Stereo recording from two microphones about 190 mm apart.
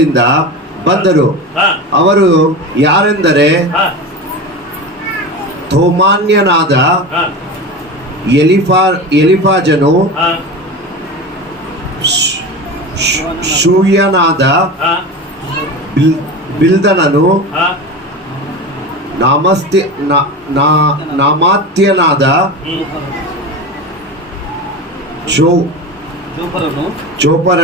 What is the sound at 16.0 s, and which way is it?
A man's voice, 65° right (ahead or behind).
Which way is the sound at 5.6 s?
65° right (ahead or behind).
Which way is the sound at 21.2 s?
65° right (ahead or behind).